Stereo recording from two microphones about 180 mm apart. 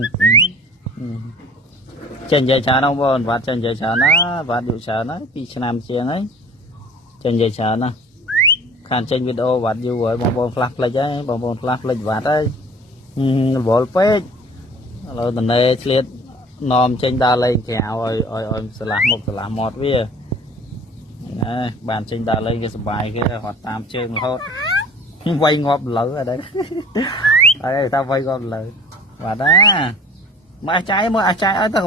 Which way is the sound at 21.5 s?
30° left (ahead or behind).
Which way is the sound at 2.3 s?
30° left (ahead or behind).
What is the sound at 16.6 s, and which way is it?
Speech, 35° left (ahead or behind).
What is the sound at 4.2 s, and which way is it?
Speech, 25° left (ahead or behind).